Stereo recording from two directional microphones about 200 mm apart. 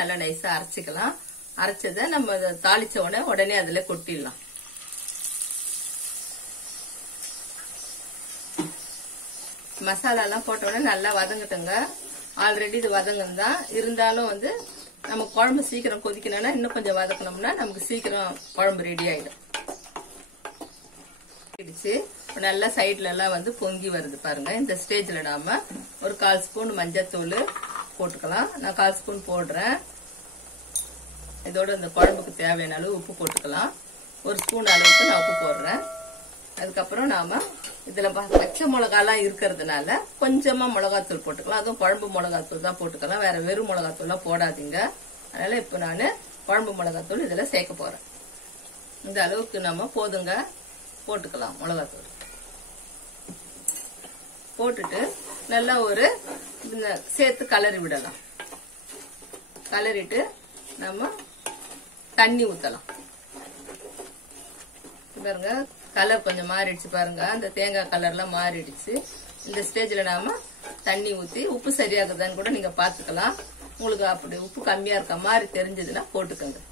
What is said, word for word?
நல்லா நைஸா அரைச்சிக்கலாம். அரைச்சதை நம்ம தாளிச்ச உடனே உடனே அதுல கொட்டிடலாம். மசாலா எல்லாம் போட்ட உடனே நல்லா வதங்கட்டுங்க. ஆல்ரெடி இது வதங்கதான் இருந்தாலும் வந்து நம்ம குழம்பு சீக்கிரம் கொதிக்கணும்னா இன்னும் கொஞ்சம் வதக்கணும்னா நமக்கு சீக்கிரம் குழம்பு ரெடி ஆயிடும். நல்லா சைட்ல எல்லாம் வந்து பொங்கி வருது பாருங்க. இந்த ஸ்டேஜ்ல நாம ஒரு கால் ஸ்பூன் மஞ்சத்தூள் போட்டுக்கலாம். நான் கால் ஸ்பூன் போடுறேன். இதோட இந்த குழம்புக்கு தேவையான அளவு உப்பு போட்டுக்கலாம். ஒரு ஸ்பூன் அளவுக்கு நான் உப்பு போடுறேன். அதுக்கப்புறம் நாம இதுல பச்சை மிளகாலாம் இருக்கிறதுனால கொஞ்சமா மிளகாத்தூள் போட்டுக்கலாம். அதுவும் குழம்பு மிளகாத்தூள் தான் போட்டுக்கலாம். வேற வெறும் மிளகாத்தூள் எல்லாம் போடாதீங்க. அதனால இப்ப நானு குழம்பு மிளகாத்தூள் இதுல சேர்க்க போறேன். இந்த அளவுக்கு நம்ம போதுங்க போட்டுக்கலாம் மிளகாத்தூள். போட்டுட்டு நல்லா ஒரு சேர்த்து கலரி விடலாம். கலரிட்டு நம்ம தண்ணி ஊத்தலாம். பாருங்க கலர் கொஞ்சம் மாறிடுச்சு பாருங்க. அந்த தேங்காய் கலர்லாம் மாறிடுச்சு. இந்த ஸ்டேஜ்ல நாம தண்ணி ஊத்தி உப்பு சரியாகுதான்னு கூட நீங்க பாத்துக்கலாம். உங்களுக்கு அப்படி உப்பு கம்மியா இருக்க மாதிரி தெரிஞ்சதுன்னா போட்டுக்கோங்க.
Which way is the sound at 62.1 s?
55° left (ahead or behind).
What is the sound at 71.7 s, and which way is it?
Speech, 55° left (ahead or behind).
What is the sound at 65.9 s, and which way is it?
Speech, 60° left (ahead or behind).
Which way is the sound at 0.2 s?
55° left (ahead or behind).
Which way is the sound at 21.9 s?
55° left (ahead or behind).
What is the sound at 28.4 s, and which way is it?
Speech, 55° left (ahead or behind).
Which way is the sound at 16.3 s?
55° left (ahead or behind).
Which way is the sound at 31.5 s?
55° left (ahead or behind).